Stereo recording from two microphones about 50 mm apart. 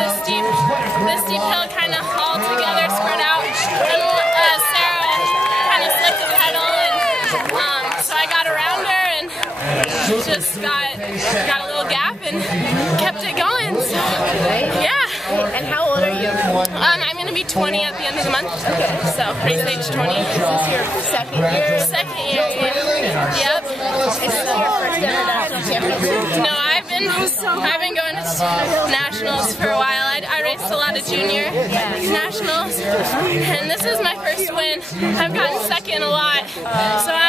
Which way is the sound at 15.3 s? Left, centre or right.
Left.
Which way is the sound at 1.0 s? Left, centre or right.
Centre.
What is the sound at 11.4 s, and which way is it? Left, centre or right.
Chatter, centre.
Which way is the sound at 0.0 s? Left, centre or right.
Centre.